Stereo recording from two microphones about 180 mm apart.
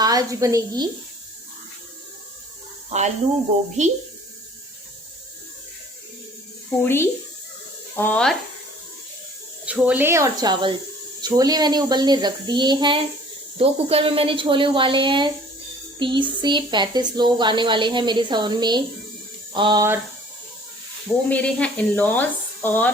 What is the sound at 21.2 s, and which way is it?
Speech, 5° left (ahead or behind).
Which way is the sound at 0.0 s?
20° right (ahead or behind).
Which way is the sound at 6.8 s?
15° left (ahead or behind).